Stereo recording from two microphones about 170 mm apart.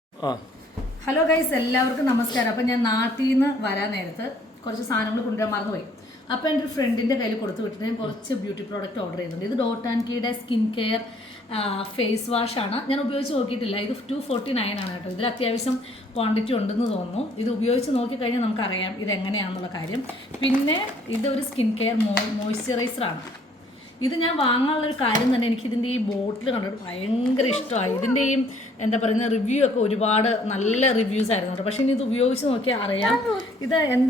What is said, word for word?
Hello guys, എല്ലാവർക്കും നമസ്കാരം. അപ്പം ഞാൻ നാട്ടിൽ നിന്ന് വരാൻ നേരത്ത് കുറച്ച് സാധനങ്ങൾ കൊണ്ടുവരാൻ മറന്നുപോയി. അപ്പോൾ എൻ്റെ ഒരു ഫ്രണ്ടിൻ്റെ കയ്യിൽ കൊടുത്തു വിട്ടിട്ട് ഞാൻ കുറച്ച് ബ്യൂട്ടി പ്രോഡക്റ്റ് ഓർഡർ ചെയ്തിട്ടുണ്ട്. ഇത് ഡോട്ട് ആൻഡ് കീയുടെ സ്കിൻ കെയർ ഫേസ് വാഷാണ്. ഞാൻ ഉപയോഗിച്ച് നോക്കിയിട്ടില്ല. ഇത് ടു ഫോർട്ടി നയൻ ആണ് കേട്ടോ. ഇതിൽ അത്യാവശ്യം ക്വാണ്ടിറ്റി ഉണ്ടെന്ന് തോന്നുന്നു. ഇത് ഉപയോഗിച്ച് നോക്കിക്കഴിഞ്ഞാൽ നമുക്കറിയാം ഇതെങ്ങനെയാണെന്നുള്ള കാര്യം. പിന്നെ ഇതൊരു സ്കിൻ കെയർ മോ മോയ്സ്ചറൈസറാണ്. ഇത് ഞാൻ വാങ്ങാനുള്ളൊരു കാര്യം തന്നെ, എനിക്കിതിൻ്റെ ഈ ബോട്ടിൽ കണ്ടിട്ട് ഭയങ്കര ഇഷ്ടമായി. ഇതിൻ്റെ ഈ എന്താ പറയുന്ന റിവ്യൂ ഒക്കെ ഒരുപാട് നല്ല റിവ്യൂസ് ആയിരുന്നു കേട്ടോ. പക്ഷേ ഇനി ഇത് ഉപയോഗിച്ച് നോക്കിയാൽ അറിയാം ഇത് എന്ത്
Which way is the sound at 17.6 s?
35° left (ahead or behind).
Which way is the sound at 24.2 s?
35° left (ahead or behind).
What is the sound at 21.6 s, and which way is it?
Speech, 35° left (ahead or behind).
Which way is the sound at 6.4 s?
20° left (ahead or behind).